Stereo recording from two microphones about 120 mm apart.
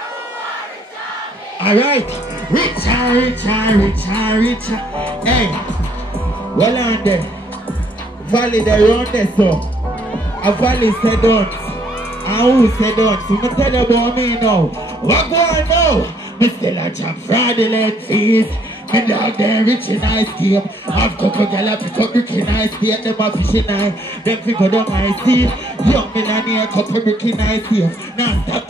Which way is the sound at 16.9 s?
20° left (ahead or behind).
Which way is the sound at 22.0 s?
15° left (ahead or behind).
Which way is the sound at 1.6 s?
50° left (ahead or behind).